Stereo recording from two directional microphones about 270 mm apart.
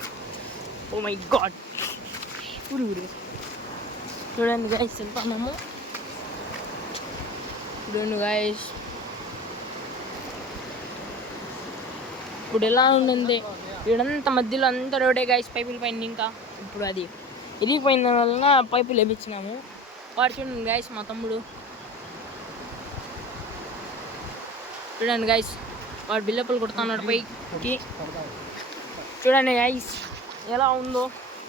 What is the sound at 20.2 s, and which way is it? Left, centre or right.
Speech, centre.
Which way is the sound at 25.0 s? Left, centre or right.
Centre.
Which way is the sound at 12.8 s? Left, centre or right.
Centre.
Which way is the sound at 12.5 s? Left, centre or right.
Centre.